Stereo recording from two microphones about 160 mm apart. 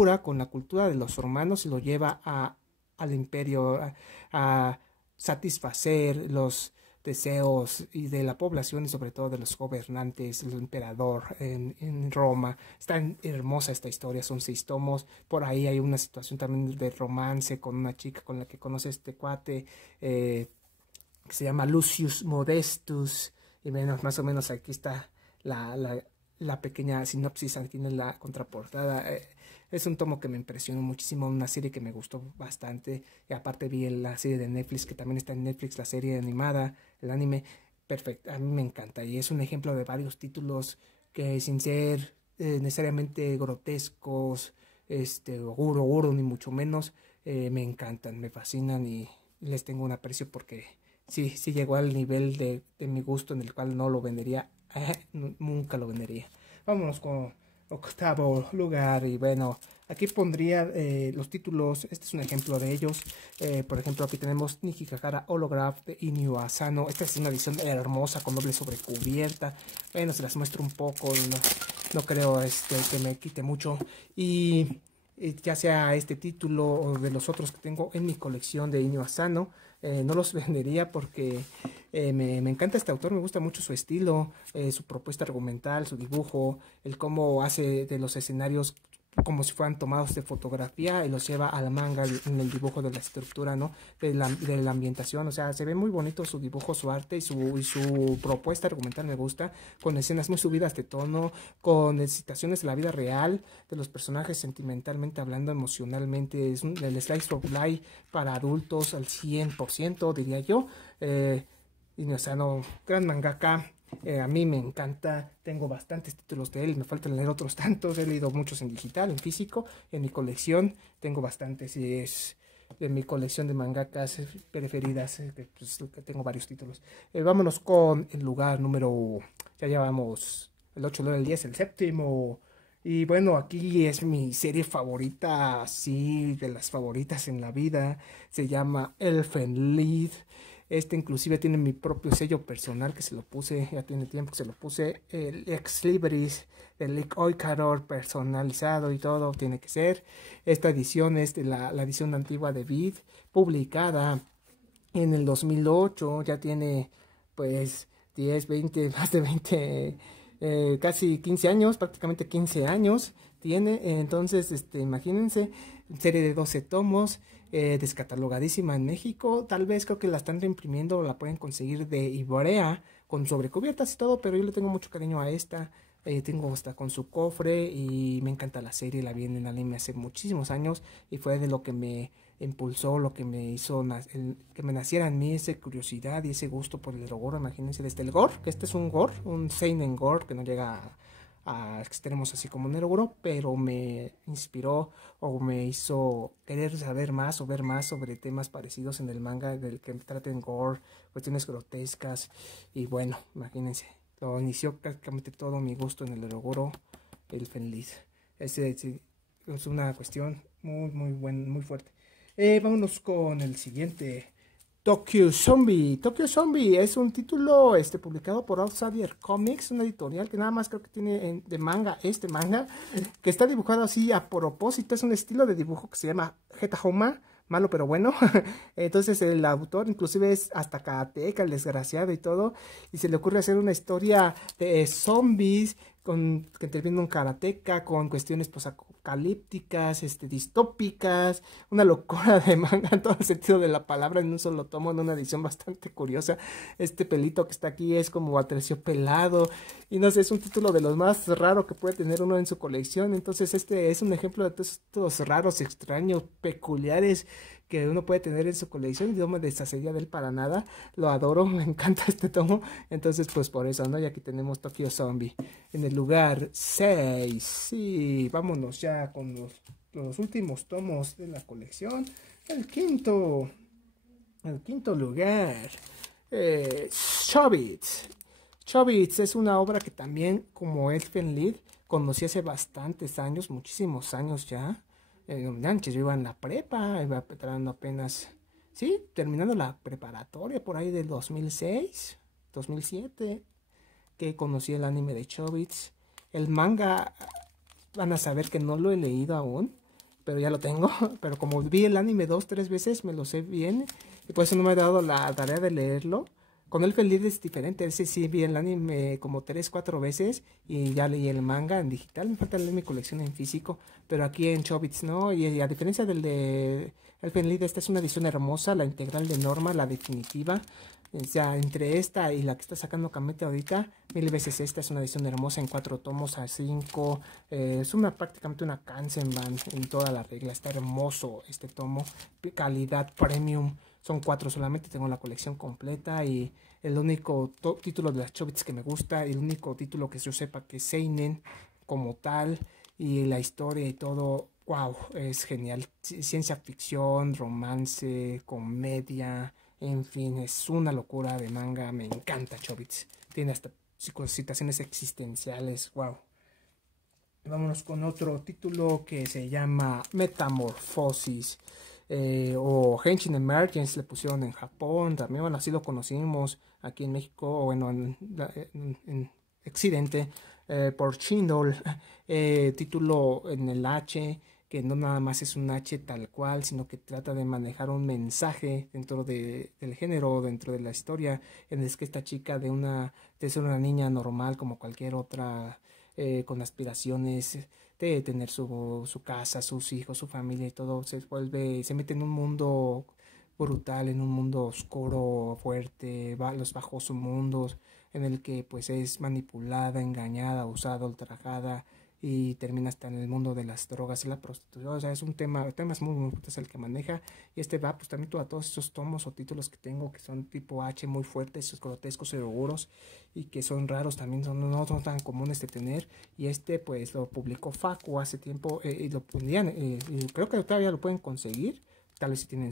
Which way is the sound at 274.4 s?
40° left (ahead or behind).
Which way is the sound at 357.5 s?
65° left (ahead or behind).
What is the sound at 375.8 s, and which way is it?
Speech, 50° left (ahead or behind).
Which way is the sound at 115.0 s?
60° left (ahead or behind).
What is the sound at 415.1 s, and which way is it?
Speech, 40° left (ahead or behind).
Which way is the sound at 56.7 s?
65° left (ahead or behind).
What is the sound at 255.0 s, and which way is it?
Speech, 50° left (ahead or behind).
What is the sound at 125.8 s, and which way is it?
Speech, 35° left (ahead or behind).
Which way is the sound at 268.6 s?
60° left (ahead or behind).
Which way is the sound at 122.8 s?
40° left (ahead or behind).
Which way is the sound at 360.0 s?
35° left (ahead or behind).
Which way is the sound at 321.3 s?
40° left (ahead or behind).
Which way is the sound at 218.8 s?
40° left (ahead or behind).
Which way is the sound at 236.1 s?
30° left (ahead or behind).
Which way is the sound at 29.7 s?
55° left (ahead or behind).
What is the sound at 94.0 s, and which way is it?
Speech, 40° left (ahead or behind).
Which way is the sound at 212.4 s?
60° left (ahead or behind).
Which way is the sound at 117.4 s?
55° left (ahead or behind).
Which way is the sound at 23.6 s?
25° left (ahead or behind).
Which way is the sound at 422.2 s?
50° left (ahead or behind).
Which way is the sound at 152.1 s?
30° left (ahead or behind).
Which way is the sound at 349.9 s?
30° left (ahead or behind).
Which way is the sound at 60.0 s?
55° left (ahead or behind).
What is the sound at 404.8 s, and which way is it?
Speech, 35° left (ahead or behind).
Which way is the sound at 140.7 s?
45° left (ahead or behind).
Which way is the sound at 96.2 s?
40° left (ahead or behind).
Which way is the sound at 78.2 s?
30° left (ahead or behind).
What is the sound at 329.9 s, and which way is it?
Speech, 40° left (ahead or behind).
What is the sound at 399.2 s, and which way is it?
Speech, 45° left (ahead or behind).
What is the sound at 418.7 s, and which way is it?
Speech, 50° left (ahead or behind).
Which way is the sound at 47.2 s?
55° left (ahead or behind).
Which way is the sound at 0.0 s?
50° left (ahead or behind).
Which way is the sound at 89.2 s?
50° left (ahead or behind).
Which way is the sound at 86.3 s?
45° left (ahead or behind).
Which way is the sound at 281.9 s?
45° left (ahead or behind).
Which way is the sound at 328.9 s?
25° left (ahead or behind).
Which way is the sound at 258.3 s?
50° left (ahead or behind).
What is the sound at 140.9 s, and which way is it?
Speech, 50° left (ahead or behind).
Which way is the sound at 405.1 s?
55° left (ahead or behind).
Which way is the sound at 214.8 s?
40° left (ahead or behind).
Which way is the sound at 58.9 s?
35° left (ahead or behind).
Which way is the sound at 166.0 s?
50° left (ahead or behind).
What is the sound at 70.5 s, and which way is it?
Speech, 45° left (ahead or behind).